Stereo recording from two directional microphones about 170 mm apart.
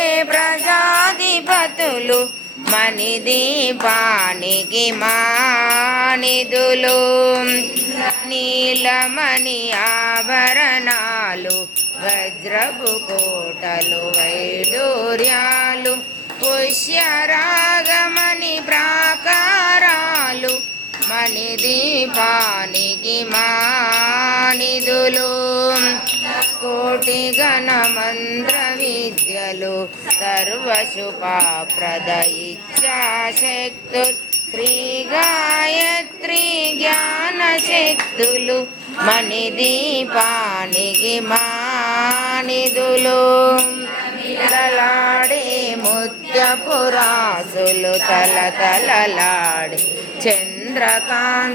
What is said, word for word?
ప్రజాధిపతులు మణిదీపానికి మానిదులు నీలమణి ఆభరణాలు వజ్రపు కోటలు వైడూర్యాలు పుష్యరాగమణి ప్రాకారాలు మణిదీపానికి మానిదులు కోటి గణమంత్ర విద్యలు సర్వశుభప్రద ఇచ్ఛాశక్తులు శ్రీ గాయత్రి జ్ఞానశక్తులు మణిదీపానికి మానిదులు తలాడే ముత్యపురాసులు తల తలలాడే చంద్రకాంత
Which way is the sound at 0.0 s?
10° left (ahead or behind).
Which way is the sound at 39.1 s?
Centre (ahead or behind).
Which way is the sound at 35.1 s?
Centre (ahead or behind).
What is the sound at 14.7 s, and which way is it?
Music, 20° left (ahead or behind).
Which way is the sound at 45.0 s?
15° left (ahead or behind).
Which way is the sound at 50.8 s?
10° left (ahead or behind).